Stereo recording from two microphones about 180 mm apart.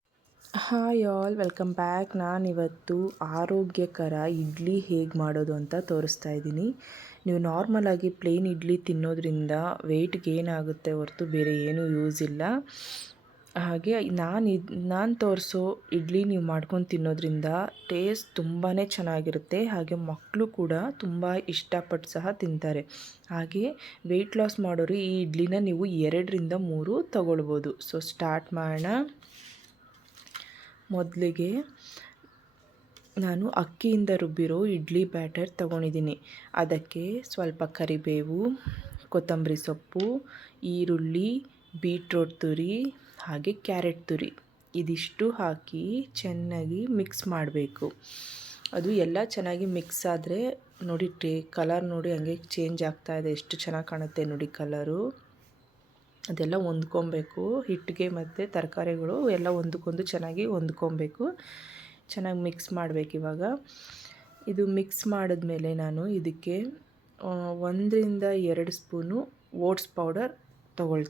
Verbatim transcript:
Hi all welcome back. ನಾನಿವತ್ತು ಆರೋಗ್ಯಕರ ಇಡ್ಲಿ ಹೇಗೆ ಮಾಡೋದು ಅಂತ ತೋರಿಸ್ತಾ ಇದ್ದೀನಿ. ನೀವು ನಾರ್ಮಲಾಗಿ ಪ್ಲೇನ್ ಇಡ್ಲಿ ತಿನ್ನೋದ್ರಿಂದ ವೆಯ್ಟ್ ಗೇನ್ ಆಗುತ್ತೆ ಹೊರತು ಬೇರೆ ಏನೂ ಯೂಸ್ ಇಲ್ಲ. ಹಾಗೆ ನಾನು ಇದು ನಾನು ತೋರಿಸೋ ಇಡ್ಲಿ ನೀವು ಮಾಡ್ಕೊಂಡು ತಿನ್ನೋದ್ರಿಂದ ಟೇಸ್ಟ್ ತುಂಬಾ ಚೆನ್ನಾಗಿರುತ್ತೆ. ಹಾಗೆ ಮಕ್ಕಳು ಕೂಡ ತುಂಬ ಇಷ್ಟಪಟ್ಟು ಸಹ ತಿಂತಾರೆ. ಹಾಗೆ ವೆಯ್ಟ್ ಲಾಸ್ ಮಾಡೋರು ಈ ಇಡ್ಲಿನ ನೀವು ಎರಡರಿಂದ ಮೂರು ತಗೊಳ್ಬೋದು. ಸೊ ಸ್ಟಾರ್ಟ್ ಮಾಡೋಣ. ಮೊದಲಿಗೆ ನಾನು ಅಕ್ಕಿಯಿಂದ ರುಬ್ಬಿರೋ ಇಡ್ಲಿ ಬ್ಯಾಟರ್ ತೊಗೊಂಡಿದ್ದೀನಿ. ಅದಕ್ಕೆ ಸ್ವಲ್ಪ ಕರಿಬೇವು, ಕೊತ್ತಂಬರಿ ಸೊಪ್ಪು, ಈರುಳ್ಳಿ, ಬೀಟ್ರೋಟ್ ತುರಿ, ಹಾಗೆ ಕ್ಯಾರೆಟ್ ತುರಿ ಇದಿಷ್ಟು ಹಾಕಿ ಚೆನ್ನಾಗಿ ಮಿಕ್ಸ್ ಮಾಡಬೇಕು. ಅದು ಎಲ್ಲ ಚೆನ್ನಾಗಿ ಮಿಕ್ಸ್ ಆದರೆ ನೋಡಿ, ಟೇ ಕಲರ್ ನೋಡಿ ಹಂಗೆ ಚೇಂಜ್ ಆಗ್ತಾ ಇದೆ, ಎಷ್ಟು ಚೆನ್ನಾಗಿ ಕಾಣುತ್ತೆ ನೋಡಿ ಕಲರು. ಅದೆಲ್ಲ ಹೊಂದ್ಕೊಬೇಕು, ಹಿಟ್ಟಿಗೆ ಮತ್ತು ತರಕಾರಿಗಳು ಎಲ್ಲ ಒಂದಕ್ಕೊಂದು ಚೆನ್ನಾಗಿ ಹೊಂದ್ಕೊಬೇಕು. ಚೆನ್ನಾಗಿ ಮಿಕ್ಸ್ ಮಾಡಬೇಕು. ಇವಾಗ ಇದು ಮಿಕ್ಸ್ ಮಾಡಿದ್ಮೇಲೆ ನಾನು ಇದಕ್ಕೆ ಒಂದರಿಂದ ಎರಡು ಸ್ಪೂನು ಓಟ್ಸ್ ಪೌಡರ್ ತೊಗೊಳ್ತೀನಿ.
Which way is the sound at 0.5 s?
25° right (ahead or behind).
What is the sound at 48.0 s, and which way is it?
Speech, 5° left (ahead or behind).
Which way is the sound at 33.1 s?
15° right (ahead or behind).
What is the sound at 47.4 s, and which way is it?
Speech, 5° right (ahead or behind).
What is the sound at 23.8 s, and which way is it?
Speech, 5° right (ahead or behind).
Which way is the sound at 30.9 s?
10° right (ahead or behind).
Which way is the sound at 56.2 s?
5° right (ahead or behind).